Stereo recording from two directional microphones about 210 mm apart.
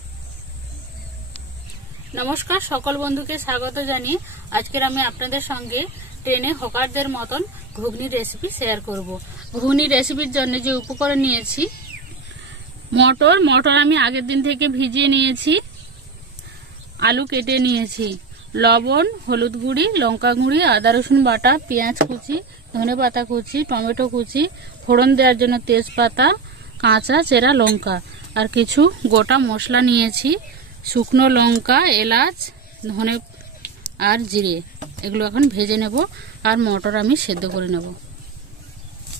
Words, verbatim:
নমস্কার, সকল বন্ধুকে স্বাগত জানিয়ে আজকের আমি আপনাদের সঙ্গে ট্রেনে হকারদের মতন ঘুগনি রেসিপি শেয়ার করব। ঘুগনি রেসিপির জন্য যে উপকরণ নিয়েছি, মটর মটর আমি আগের দিন থেকে ভিজিয়ে নিয়েছি, আলু কেটে নিয়েছি, লবণ, হলুদ গুঁড়ি, লঙ্কা গুঁড়ি, আদা রসুন বাটা, পেঁয়াজ কুচি, ধনেপাতা কুচি, টমেটো কুচি, ফোড়ন দেওয়ার জন্য তেজপাতা, কাঁচা চেরা লঙ্কা আর কিছু গোটা মশলা নিয়েছি, শুকনো লঙ্কা, এলাচ, ধনে আর জিরে। এগুলো এখন ভেজে নেব আর মটর আমি সেদ্ধ করে নেব।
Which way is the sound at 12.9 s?
55° right (ahead or behind).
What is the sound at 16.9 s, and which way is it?
A woman's voice, 50° right (ahead or behind).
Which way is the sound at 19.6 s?
55° right (ahead or behind).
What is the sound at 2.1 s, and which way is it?
Speech, 10° right (ahead or behind).